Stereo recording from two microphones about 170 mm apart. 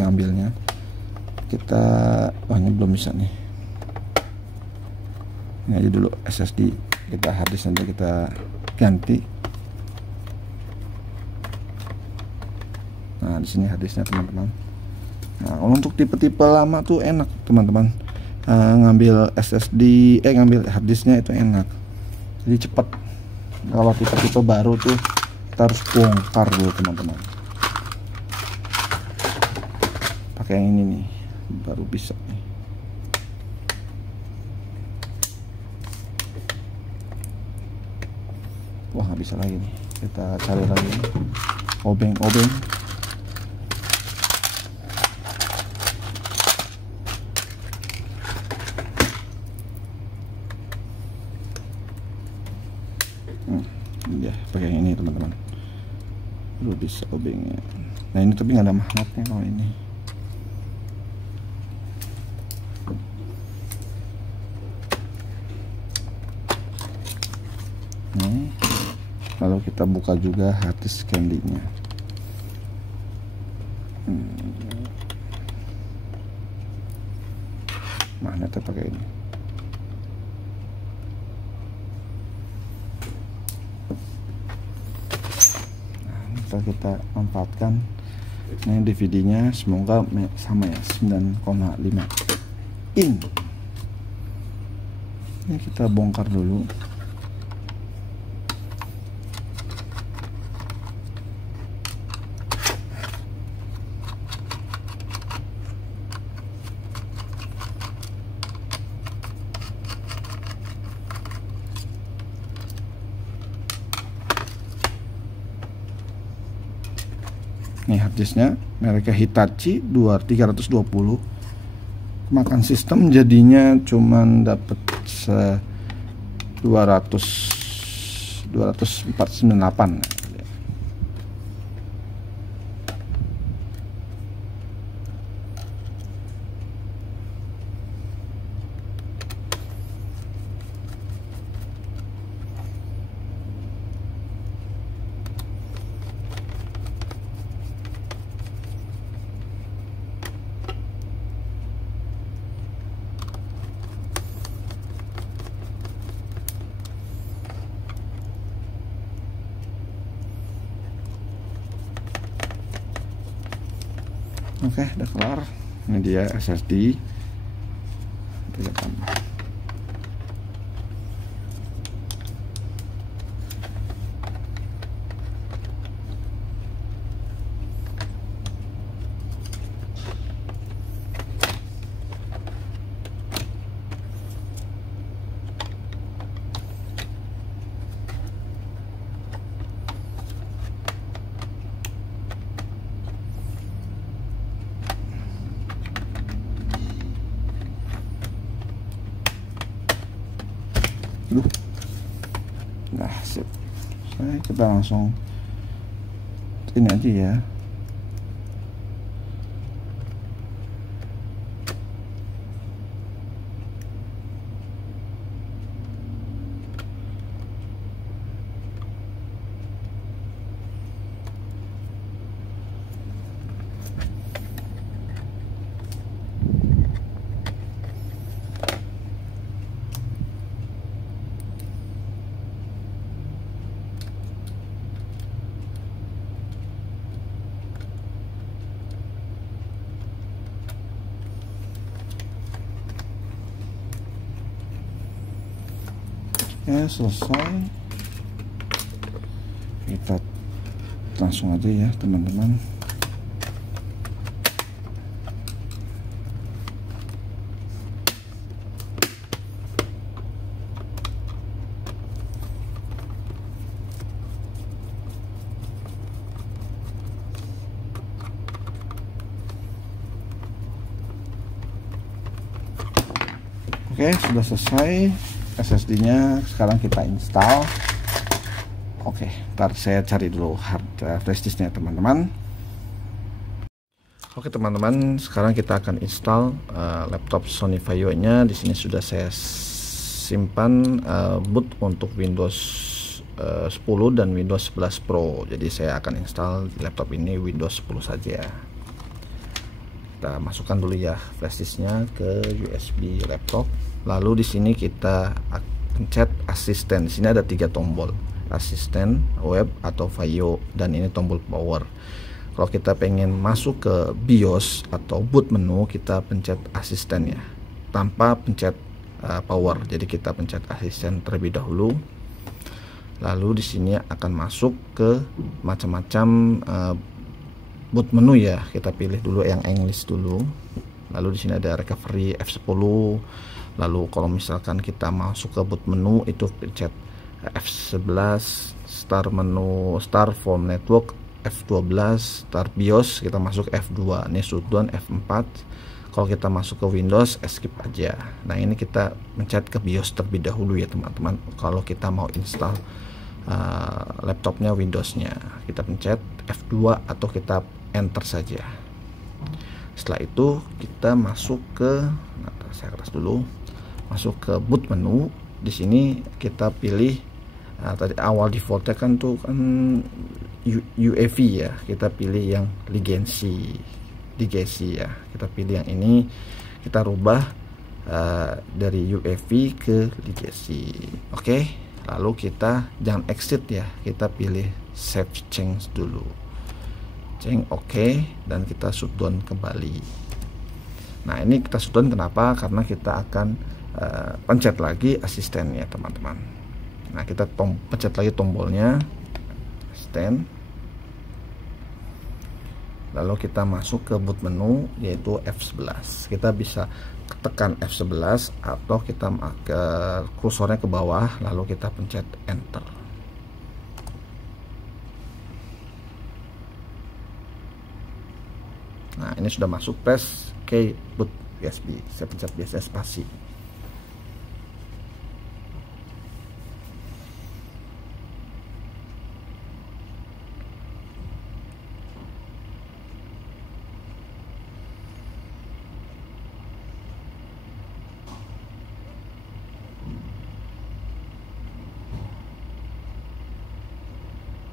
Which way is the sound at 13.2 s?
30° right (ahead or behind).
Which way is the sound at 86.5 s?
20° left (ahead or behind).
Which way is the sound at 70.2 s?
30° right (ahead or behind).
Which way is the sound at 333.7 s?
Centre (ahead or behind).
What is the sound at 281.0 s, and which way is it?
Speech, 5° left (ahead or behind).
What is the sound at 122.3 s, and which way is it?
Speech, 20° left (ahead or behind).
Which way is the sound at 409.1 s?
Centre (ahead or behind).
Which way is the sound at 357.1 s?
5° left (ahead or behind).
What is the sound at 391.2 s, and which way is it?
Speech, centre (ahead or behind).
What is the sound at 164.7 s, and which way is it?
Speech, 15° right (ahead or behind).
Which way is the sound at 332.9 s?
10° left (ahead or behind).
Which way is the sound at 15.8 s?
15° right (ahead or behind).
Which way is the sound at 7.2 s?
40° right (ahead or behind).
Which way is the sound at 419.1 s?
5° right (ahead or behind).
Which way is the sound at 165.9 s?
5° left (ahead or behind).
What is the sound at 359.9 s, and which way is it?
Speech, centre (ahead or behind).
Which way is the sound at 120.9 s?
15° left (ahead or behind).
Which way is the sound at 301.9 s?
45° right (ahead or behind).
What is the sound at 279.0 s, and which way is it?
Speech, 10° left (ahead or behind).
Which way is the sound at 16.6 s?
40° right (ahead or behind).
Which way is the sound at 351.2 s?
5° left (ahead or behind).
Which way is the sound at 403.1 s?
10° right (ahead or behind).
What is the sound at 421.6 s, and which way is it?
Speech, 15° right (ahead or behind).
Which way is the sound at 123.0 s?
5° right (ahead or behind).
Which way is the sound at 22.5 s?
15° right (ahead or behind).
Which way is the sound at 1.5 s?
25° right (ahead or behind).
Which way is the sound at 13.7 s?
5° right (ahead or behind).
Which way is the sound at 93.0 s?
20° left (ahead or behind).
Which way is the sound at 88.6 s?
5° right (ahead or behind).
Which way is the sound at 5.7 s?
55° right (ahead or behind).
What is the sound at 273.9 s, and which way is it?
Speech, 10° left (ahead or behind).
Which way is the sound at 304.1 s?
5° right (ahead or behind).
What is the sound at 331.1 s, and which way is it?
Speech, 5° right (ahead or behind).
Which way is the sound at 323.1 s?
Centre (ahead or behind).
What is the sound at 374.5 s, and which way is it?
Speech, 5° left (ahead or behind).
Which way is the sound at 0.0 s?
25° right (ahead or behind).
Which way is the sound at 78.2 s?
15° right (ahead or behind).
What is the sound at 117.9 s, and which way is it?
Speech, centre (ahead or behind).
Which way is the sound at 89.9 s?
15° left (ahead or behind).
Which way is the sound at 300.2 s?
10° right (ahead or behind).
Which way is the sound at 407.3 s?
25° left (ahead or behind).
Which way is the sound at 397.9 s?
Centre (ahead or behind).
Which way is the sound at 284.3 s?
Centre (ahead or behind).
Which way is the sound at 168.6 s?
15° right (ahead or behind).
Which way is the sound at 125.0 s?
Centre (ahead or behind).